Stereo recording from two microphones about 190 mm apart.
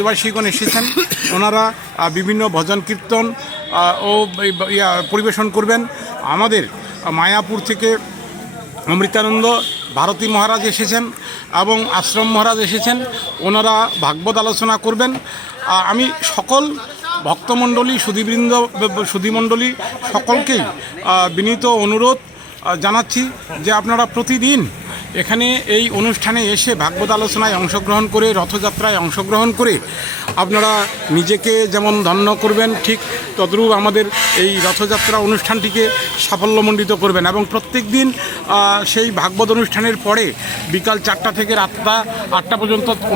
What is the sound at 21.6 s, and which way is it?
Speech, 20° right (ahead or behind).